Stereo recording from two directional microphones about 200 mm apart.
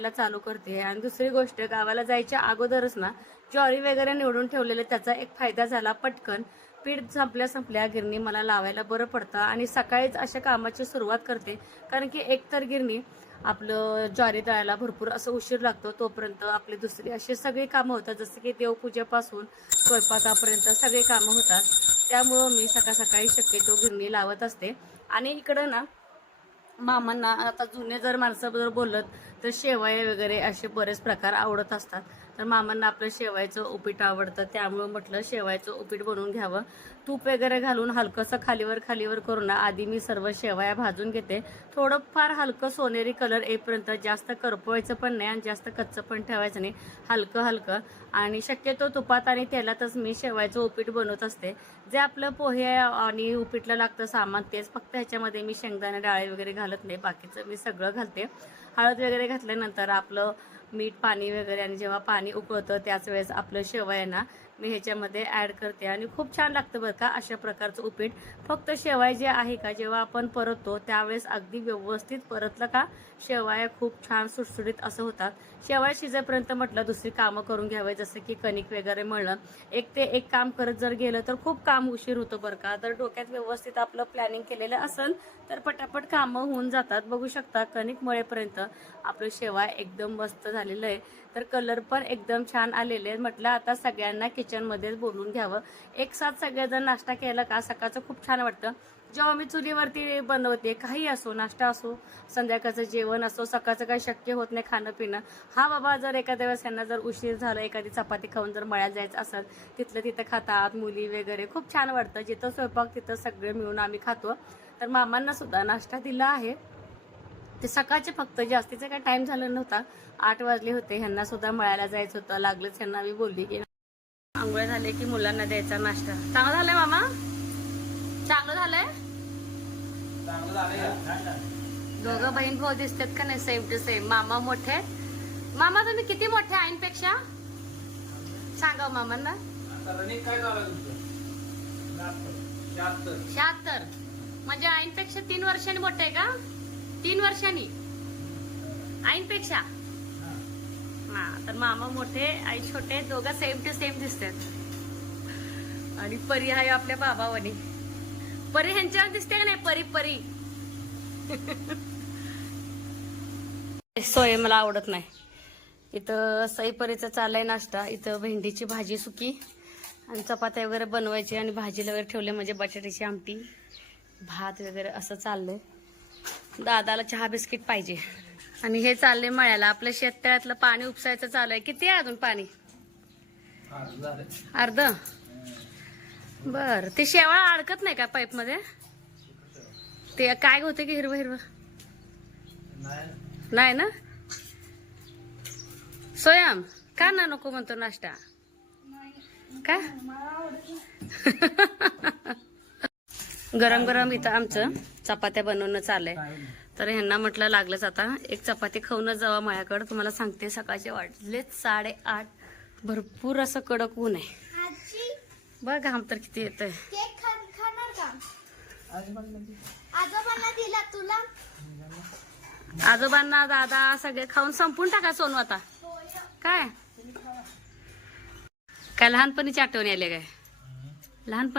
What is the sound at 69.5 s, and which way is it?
A woman's voice, 10° left (ahead or behind).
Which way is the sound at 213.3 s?
Centre (ahead or behind).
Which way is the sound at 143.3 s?
15° right (ahead or behind).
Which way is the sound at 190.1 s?
15° right (ahead or behind).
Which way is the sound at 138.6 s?
15° right (ahead or behind).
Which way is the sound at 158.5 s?
10° right (ahead or behind).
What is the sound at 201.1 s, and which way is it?
Speech, 10° right (ahead or behind).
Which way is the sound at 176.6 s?
10° right (ahead or behind).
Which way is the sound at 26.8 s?
15° left (ahead or behind).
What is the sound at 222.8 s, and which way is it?
Speech, 15° right (ahead or behind).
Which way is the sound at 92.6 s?
10° left (ahead or behind).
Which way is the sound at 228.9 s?
5° right (ahead or behind).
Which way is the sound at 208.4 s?
5° right (ahead or behind).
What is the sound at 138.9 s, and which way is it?
Speech, 15° right (ahead or behind).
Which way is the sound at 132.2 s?
15° right (ahead or behind).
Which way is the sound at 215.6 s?
10° right (ahead or behind).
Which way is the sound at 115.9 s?
15° left (ahead or behind).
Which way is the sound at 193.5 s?
10° right (ahead or behind).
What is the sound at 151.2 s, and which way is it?
Speech, 10° right (ahead or behind).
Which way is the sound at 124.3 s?
10° right (ahead or behind).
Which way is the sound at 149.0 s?
10° right (ahead or behind).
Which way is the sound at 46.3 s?
10° left (ahead or behind).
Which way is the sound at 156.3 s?
10° right (ahead or behind).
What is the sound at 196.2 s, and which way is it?
A woman's voice, 15° right (ahead or behind).